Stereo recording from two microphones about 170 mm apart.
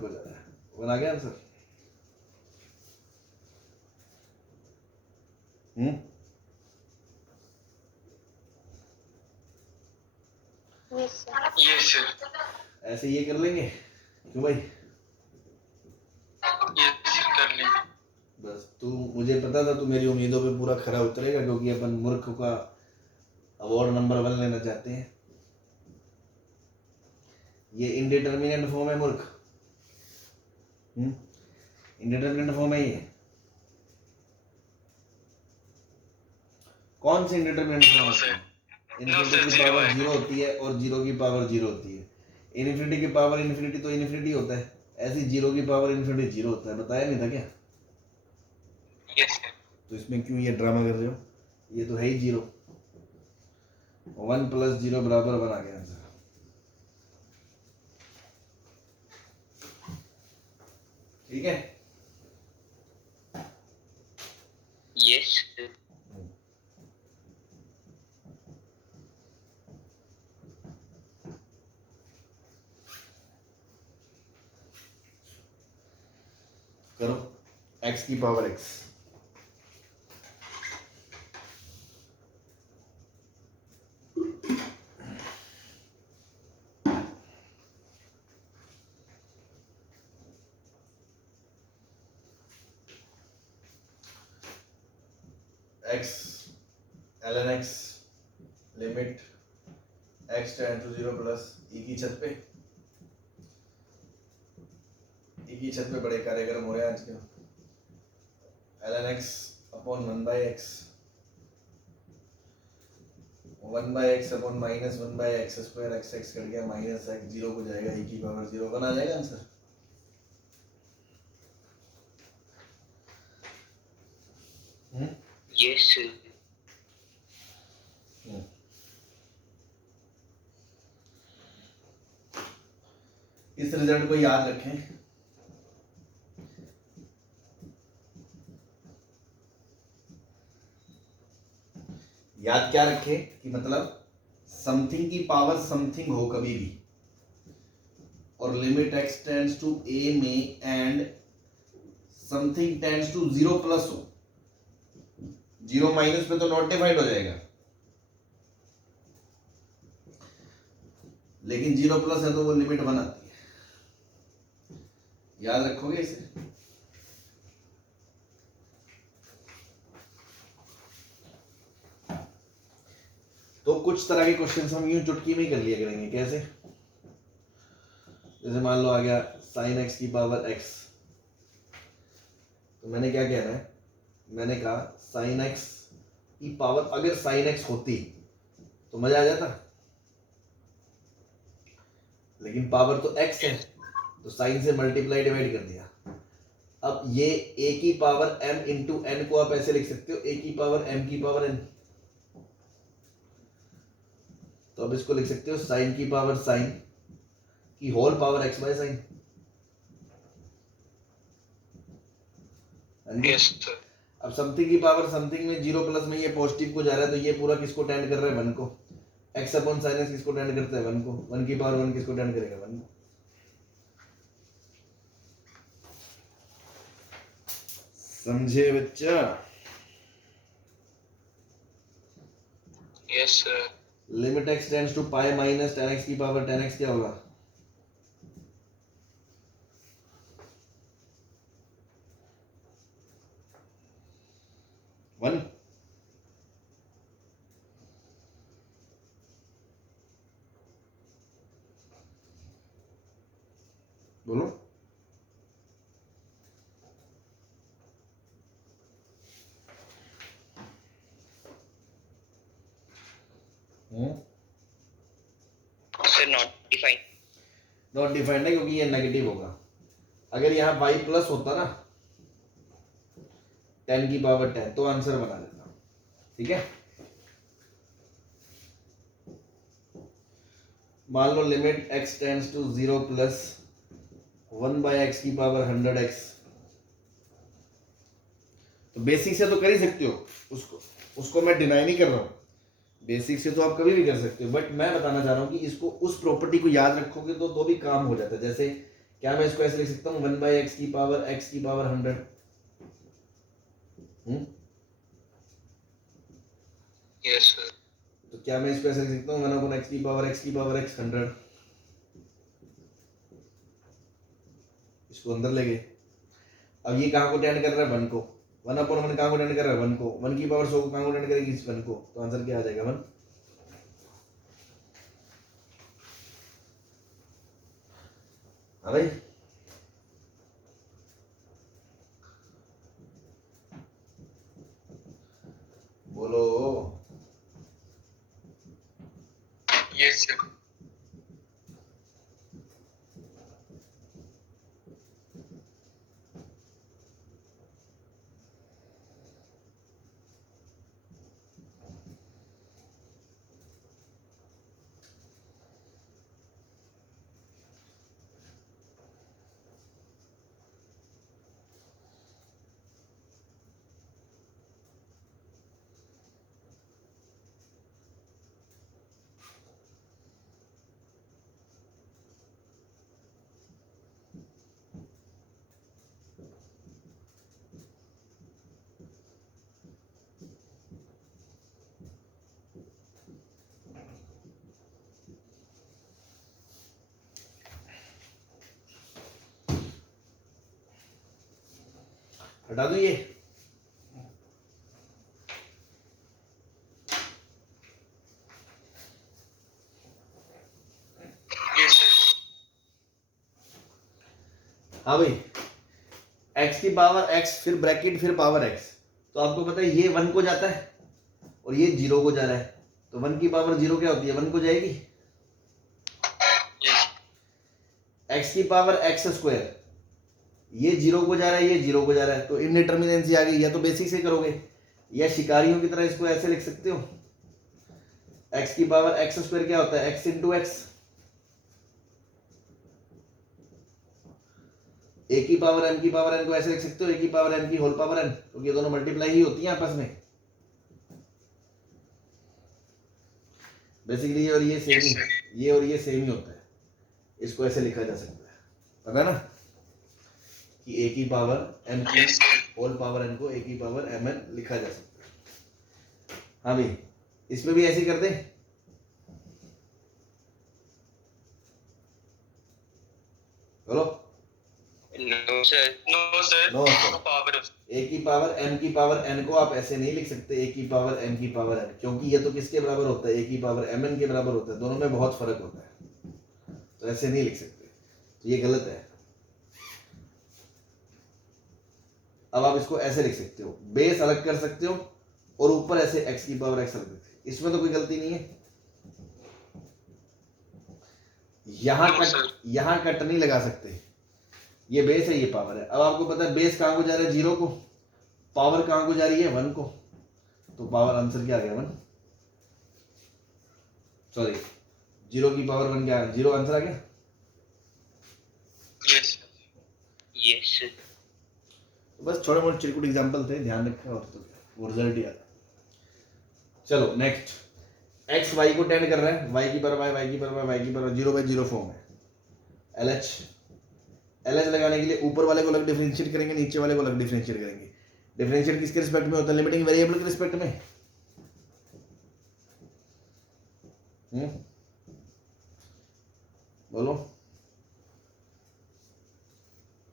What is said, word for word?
When again, sir? Hmm? Yes, sir. Yes, sir. ऐसे ये कर लेंगे क्यों भाई? Yes, sir, कर लेंगे। बस तू मुझे पता था तू मेरी उम्मीदों पे पूरा खरा उतरेगा क्योंकि अपन मूर्ख का अवार्ड नंबर वन लेना चाहते हैं। ये इंडिटरमिनेट फॉर्म है मूर्ख। हम्म इंडिटरमिनेट फॉर्म है ये। कौन से इंडिटरमिनेट फॉर्म है? इन्फिनिटी की पावर जीरो होती है और जीरो की पावर जीरो होती है। इन्फिनिटी की पावर इन्फिनिटी तो इन्फिनिटी होता है, ऐसी जीरो की पावर इन्फिनिटी जीरो होता है। बताया नहीं था क्या? Yes sir. तो इसमें क्यों ये ड्रामा कर रहे हो? ये तो है ही जीरो। वन प्लस जीरो बराबर वन आ गया आंसर। ठीक है? यस। करो x की power x। x ln x limit x tend to zero plus e की छत पे e की छत पे बड़े कार्यक्रम हो रहे हैं आज के। ln x upon one by x, one by x upon minus one by x square, x x cut गया माइनस एक्स, जीरो को जाएगा e की पावर जीरो, वन आ जाएगा आंसर। हम्म यस सर। इस रिजल्ट को याद रखें। याद क्या रखे कि मतलब समथिंग की पावर समथिंग हो कभी भी, और limit x tends to a में and something tends to zero plus हो, जीरो माइनस पे तो नॉट डिफाइंड हो जाएगा, लेकिन जीरो प्लस है तो वो लिमिट वन आती है। याद रखोगे इसे? तो कुछ तरह के क्वेश्चंस हम यूं चुटकी में ही कर लिया करेंगे। कैसे? जैसे मान लो आ गया साइन एक्स की पावर एक्स, तो मैंने क्या कहना है? मैंने कहा साइन एक्स की पावर, अगर साइन एक्स होती तो मजा आ जाता, लेकिन पावर तो एक्स है तो साइन से मल्टीप्लाई डिवाइड कर दिया। अब ये a की पावर m इंटू एन को आप ऐसे लिख सकते हो, a की पावर m की पावर n। तो अब इसको लिख सकते हो साइन की पावर साइन की whole power x by sine. yes, अब समथिंग की पावर समथिंग में जीरो प्लस में ये पॉजिटिव को जा रहा है, तो ये पूरा किसको टेंड कर रहा है? वन को। x अपॉन साइन x किसको टेंड करता है? वन को। वन की पावर वन किसको टेंड करेगा? वन को। समझे बच्चा? Yes sir. Limit x tends to pi minus ten x की पावर टेन एक्स क्या होगा? वन। बोलो। Sir not defined. Not defined है क्योंकि ये नेगेटिव होगा। अगर यहाँ y प्लस होता ना टेन की पावर टेन, तो आंसर बना देता। ठीक है? मान लो limit x tends to zero plus one by x की पावर हंड्रेड एक्स, तो बेसिक से तो कर ही सकते हो, उसको उसको मैं डिनाई नहीं कर रहा हूँ, बेसिक से तो आप कभी भी कर सकते हो, बट मैं बताना चाह रहा हूँ कि इसको उस प्रॉपर्टी को याद रखोगे तो दो भी काम हो जाता है। जैसे क्या मैं इसको ऐसे लिख सकता हूँ, वन बाई एक्स की पावर एक्स की पावर हंड्रेड, यस सर। तो क्या मैं इसको ऐसे लिख सकता हूँ, वन अपॉन एक्स की पावर एक्स की पावर एक्स हंड्रेड, इसको अंदर ले गए। अब ये कहाँ को टेंड कर रहा है, वन को, वन अपॉन वन कहाँ को टेंड कर रहा है, वन को, वन की पावर सौ को कहाँ को टेंड करेगी, इस वन को, तो आंसर क्या आ जाएगा, वन। हाँ भाई, बोलो। Yes sir. हटा दो ये, हाँ भाई, x की पावर x फिर ब्रैकेट फिर पावर x, तो आपको पता है ये वन को जाता है और ये जीरो को जा रहा है, तो वन की पावर जीरो क्या होती है, वन को जाएगी। x की पावर x स्क्वायर, ये जीरो को जा रहा है, ये जीरो को जा रहा है, तो इनडिटर्मिनेंसी आ गई। या तो बेसिक से करोगे या शिकारियों की तरह इसको ऐसे लिख सकते हो, x की पावर x स्क्वायर क्या होता है, x इंटू एक्स, a की पावर m की पावर n को ऐसे लिख सकते हो, a की पावर m की होल पावर n, क्योंकि ये दोनों मल्टीप्लाई ही होती हैं आपस में बेसिकली, और ये सेम, ये और ये सेम ही होता है, इसको ऐसे लिखा जा सकता है, पता है ना, कि a की पावर m की होल पावर n को a की पावर mn लिखा जा सकता है। हाँ भाई, इसमें भी ऐसे ही कर दे, बोलो। No sir, no sir, no sir. a की पावर m की पावर n को आप ऐसे नहीं लिख सकते, a की पावर m की पावर n, क्योंकि ये तो किसके बराबर होता है, a की पावर mn के बराबर होता है, दोनों में बहुत फर्क होता है, तो ऐसे नहीं लिख सकते, तो ये गलत है। अब आप इसको ऐसे लिख सकते हो, बेस अलग कर सकते हो और ऊपर ऐसे x की पावर x अलग, इसमें तो कोई गलती नहीं है। यहां कट, यहां कट नहीं लगा सकते, ये बेस है, ये पावर है। अब आपको पता है बेस कहां को जा रहा है, जीरो को, पावर कहां को जा रही है, वन को, तो पावर आंसर क्या आ गया, वन। सॉरी, जीरो की पावर वन क्या, जीरो आंसर आ गया। यस यस, बस छोटे मोटे चिरकुट एग्जांपल थे, ध्यान रखा, और तो वो रिजल्ट ही आता। चलो नेक्स्ट, x y को टेंड कर रहा है, y की पावर y, y की पावर y, y की power zero by zero form है, lh lh लगाने के लिए ऊपर वाले को अलग डिफरेंशिएट करेंगे, नीचे वाले को अलग डिफरेंशिएट करेंगे। डिफरेंशिएट किसके रिस्पेक्ट में होता है, लिमिटिंग वेरिएबल के रिस्पेक्ट में। हम्म बोलो।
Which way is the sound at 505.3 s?
25° left (ahead or behind).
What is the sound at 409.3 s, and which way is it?
A man's voice, 10° left (ahead or behind).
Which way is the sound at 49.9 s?
45° left (ahead or behind).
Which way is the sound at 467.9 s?
35° left (ahead or behind).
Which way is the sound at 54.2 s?
40° left (ahead or behind).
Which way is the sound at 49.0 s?
65° left (ahead or behind).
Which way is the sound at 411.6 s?
10° left (ahead or behind).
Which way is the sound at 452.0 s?
65° left (ahead or behind).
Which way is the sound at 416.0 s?
65° left (ahead or behind).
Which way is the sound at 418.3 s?
15° left (ahead or behind).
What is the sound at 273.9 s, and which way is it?
A man's voice, 40° left (ahead or behind).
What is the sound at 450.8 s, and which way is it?
Speech, 45° left (ahead or behind).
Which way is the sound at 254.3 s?
40° left (ahead or behind).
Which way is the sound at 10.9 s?
65° left (ahead or behind).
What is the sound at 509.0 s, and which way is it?
Throat clearing, 65° left (ahead or behind).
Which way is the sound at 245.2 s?
40° left (ahead or behind).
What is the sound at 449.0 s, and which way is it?
Speech, 30° left (ahead or behind).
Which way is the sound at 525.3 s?
20° left (ahead or behind).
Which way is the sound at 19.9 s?
30° left (ahead or behind).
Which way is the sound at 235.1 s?
35° left (ahead or behind).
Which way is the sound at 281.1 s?
45° left (ahead or behind).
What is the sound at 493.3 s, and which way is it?
A man's voice, 25° left (ahead or behind).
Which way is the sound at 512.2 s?
25° left (ahead or behind).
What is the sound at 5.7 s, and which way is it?
A man's voice, 40° left (ahead or behind).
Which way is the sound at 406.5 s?
10° left (ahead or behind).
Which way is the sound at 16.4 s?
65° left (ahead or behind).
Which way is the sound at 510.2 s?
65° left (ahead or behind).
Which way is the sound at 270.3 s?
35° left (ahead or behind).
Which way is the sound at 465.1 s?
65° left (ahead or behind).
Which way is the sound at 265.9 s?
65° left (ahead or behind).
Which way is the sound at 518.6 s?
15° left (ahead or behind).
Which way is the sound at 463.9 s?
10° left (ahead or behind).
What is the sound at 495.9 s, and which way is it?
A man's voice, 30° left (ahead or behind).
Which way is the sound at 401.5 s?
65° left (ahead or behind).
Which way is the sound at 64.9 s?
65° left (ahead or behind).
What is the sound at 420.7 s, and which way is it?
A man's voice, 15° left (ahead or behind).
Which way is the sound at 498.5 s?
25° left (ahead or behind).